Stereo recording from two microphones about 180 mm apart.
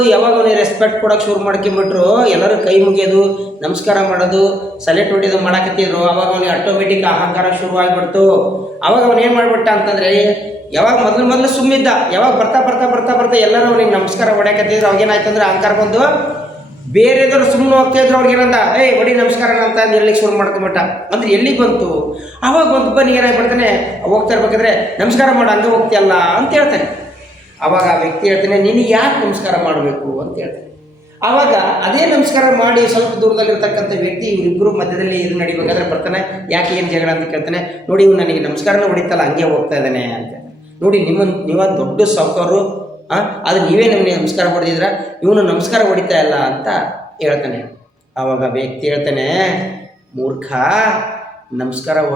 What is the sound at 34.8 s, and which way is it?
A man's voice, 15° right (ahead or behind).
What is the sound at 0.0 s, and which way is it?
A man's voice, 5° right (ahead or behind).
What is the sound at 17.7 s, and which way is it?
A man's voice, 5° right (ahead or behind).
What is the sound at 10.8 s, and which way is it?
A man's voice, centre (ahead or behind).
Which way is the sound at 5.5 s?
5° right (ahead or behind).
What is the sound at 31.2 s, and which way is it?
A man's voice, 15° right (ahead or behind).